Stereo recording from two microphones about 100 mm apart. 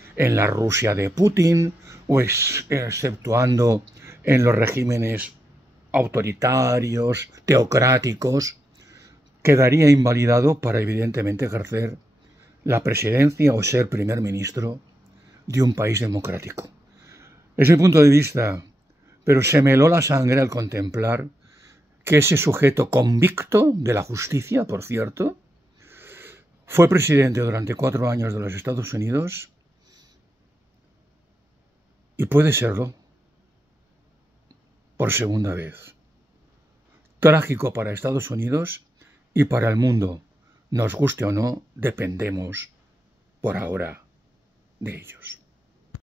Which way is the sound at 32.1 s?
20° right (ahead or behind).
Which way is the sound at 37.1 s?
25° right (ahead or behind).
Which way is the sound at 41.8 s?
25° right (ahead or behind).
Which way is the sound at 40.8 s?
20° right (ahead or behind).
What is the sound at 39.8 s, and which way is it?
Speech, 35° right (ahead or behind).